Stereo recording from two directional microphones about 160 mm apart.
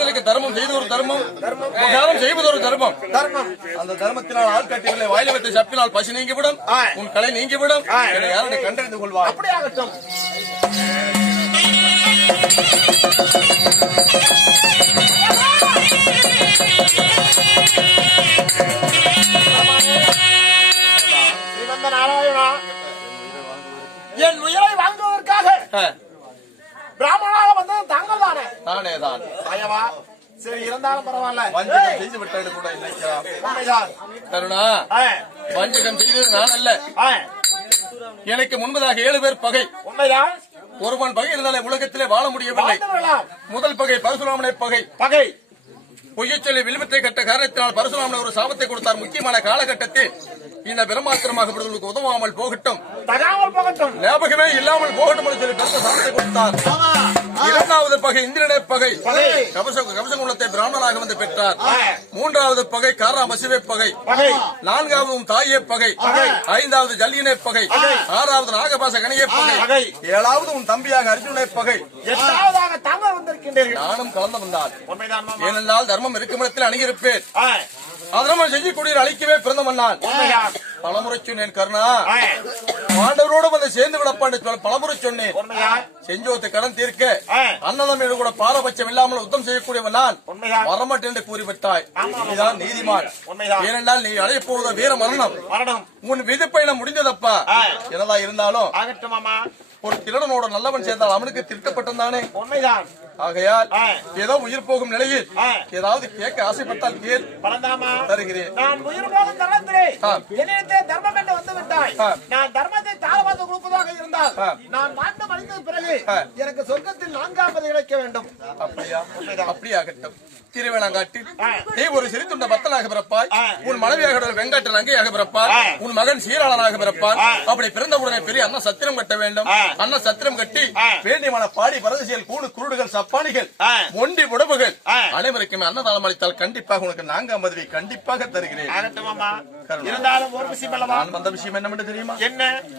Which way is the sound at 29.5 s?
10° right (ahead or behind).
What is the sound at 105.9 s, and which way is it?
Speech, 10° right (ahead or behind).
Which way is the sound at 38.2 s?
10° left (ahead or behind).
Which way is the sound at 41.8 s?
15° left (ahead or behind).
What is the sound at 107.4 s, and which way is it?
Speech, 25° right (ahead or behind).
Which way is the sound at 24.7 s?
10° right (ahead or behind).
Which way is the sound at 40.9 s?
5° left (ahead or behind).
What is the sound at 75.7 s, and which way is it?
Speech, 10° left (ahead or behind).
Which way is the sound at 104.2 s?
10° left (ahead or behind).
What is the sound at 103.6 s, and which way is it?
Speech, 25° right (ahead or behind).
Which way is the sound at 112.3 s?
30° right (ahead or behind).